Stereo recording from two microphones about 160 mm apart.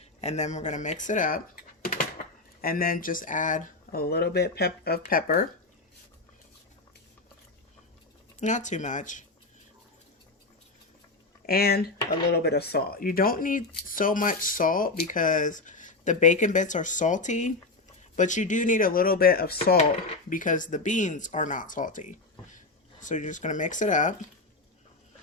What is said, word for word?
And then we're going to mix it up. And then just add a little bit pep of pepper. Not too much. And a little bit of salt. You don't need so much salt because the bacon bits are salty. But you do need a little bit of salt because the beans are not salty. So you're just going to mix it up.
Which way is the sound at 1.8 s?
55° left (ahead or behind).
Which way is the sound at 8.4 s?
50° left (ahead or behind).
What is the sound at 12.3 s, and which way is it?
Speech, 90° left.